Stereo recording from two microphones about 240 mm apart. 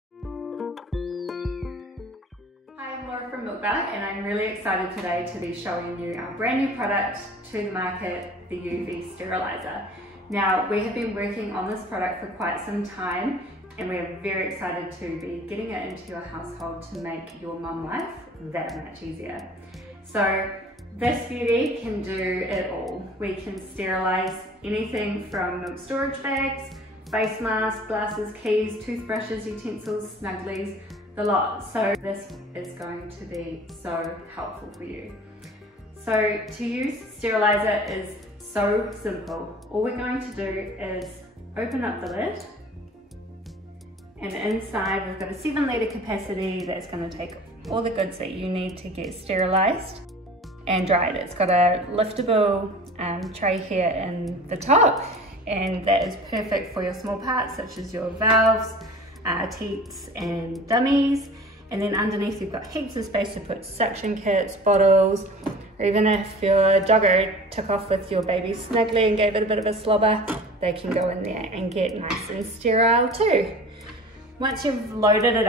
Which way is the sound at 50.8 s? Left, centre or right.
Right.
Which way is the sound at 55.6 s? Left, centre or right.
Centre.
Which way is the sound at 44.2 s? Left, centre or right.
Centre.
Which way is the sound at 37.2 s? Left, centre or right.
Centre.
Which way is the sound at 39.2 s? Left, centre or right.
Centre.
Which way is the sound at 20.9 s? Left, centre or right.
Centre.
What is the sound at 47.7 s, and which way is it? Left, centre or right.
A woman's voice, right.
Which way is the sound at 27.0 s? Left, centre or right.
Centre.